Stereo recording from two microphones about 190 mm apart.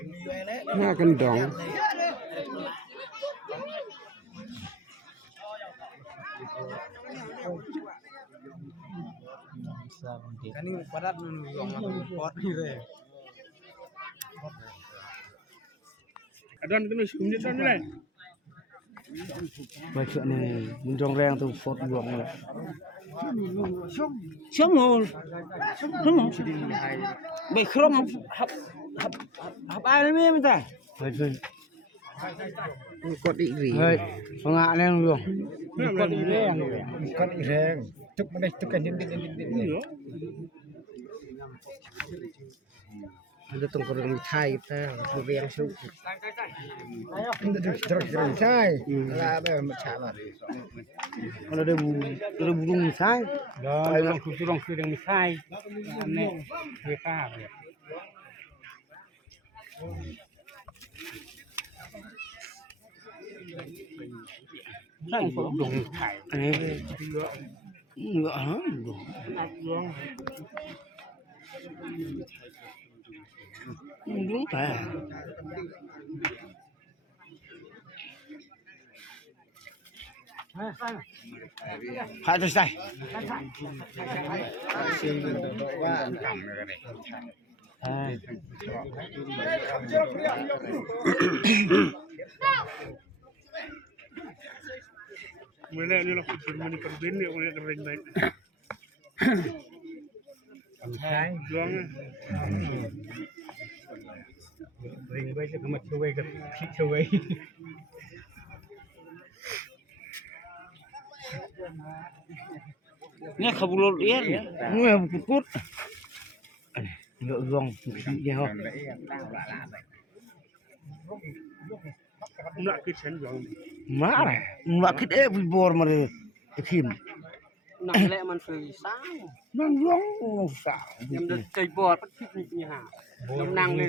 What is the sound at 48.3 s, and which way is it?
Speech, 55° right (ahead or behind).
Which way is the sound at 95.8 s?
30° right (ahead or behind).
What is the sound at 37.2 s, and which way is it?
A man's voice, 55° right (ahead or behind).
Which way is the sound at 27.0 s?
20° left (ahead or behind).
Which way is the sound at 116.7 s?
45° left (ahead or behind).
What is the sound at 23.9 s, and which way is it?
Speech, 55° left (ahead or behind).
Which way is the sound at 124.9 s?
25° left (ahead or behind).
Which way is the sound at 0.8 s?
40° right (ahead or behind).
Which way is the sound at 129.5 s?
30° left (ahead or behind).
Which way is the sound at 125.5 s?
40° left (ahead or behind).